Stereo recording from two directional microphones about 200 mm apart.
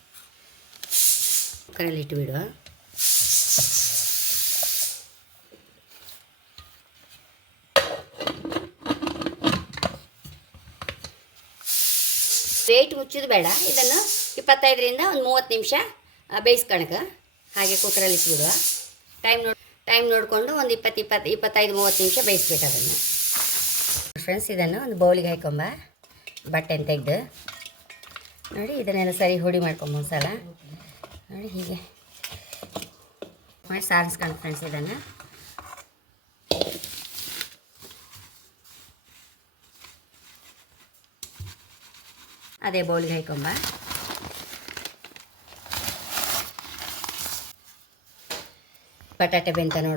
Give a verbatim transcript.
ಕೈಲಿಟ್ಟು ಬಿಡುವ. ವೇಟ್ ಮುಚ್ಚೋದು ಬೇಡ, ಇದನ್ನು ಇಪ್ಪತ್ತೈದರಿಂದ ಒಂದು ಮೂವತ್ತು ನಿಮಿಷ ಬೇಯಿಸ್ಕೊಳಕ್ಕೆ ಹಾಗೆ ಕುಕ್ಕರಲ್ಲಿ ಇಟ್ಬಿಡುವ. ಟೈಮ್ ನೋಡಿ ಟೈಮ್ ನೋಡಿಕೊಂಡು ಒಂದು ಇಪ್ಪತ್ತು ಇಪ್ಪತ್ತು ಇಪ್ಪತ್ತೈದು ಮೂವತ್ತು ನಿಮಿಷ ಬೇಯಿಸ್ಬೇಕು ಅದನ್ನು. ಫ್ರೆಂಡ್ಸ್, ಇದನ್ನು ಒಂದು ಬೌಲಿಗೆ ಹಾಕೊಂಬ, ಬಟ್ಟೆನ ತೆಗೆದು ನೋಡಿ. ಇದನ್ನೆಲ್ಲ ಸರಿ ಹುಡಿ ಮಾಡ್ಕೊಂಬ ಒಂದು ಸಲ ನೋಡಿ, ಹೀಗೆ ಮಾಡಿ ಸಾರಿಸ್ಕೊಂಡು ಫ್ರೆಂಡ್ಸ್ ಇದನ್ನು. ಅದೇ ಬೌಲಿಗೆ ಹಾಕೊಂಬ. ಬಟಾಟೆ ಬೆಂತ ನೋಡಿ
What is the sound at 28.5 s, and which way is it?
Speech, 55° left (ahead or behind).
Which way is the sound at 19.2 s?
30° right (ahead or behind).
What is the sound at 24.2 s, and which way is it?
Speech, 50° left (ahead or behind).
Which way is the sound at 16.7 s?
35° right (ahead or behind).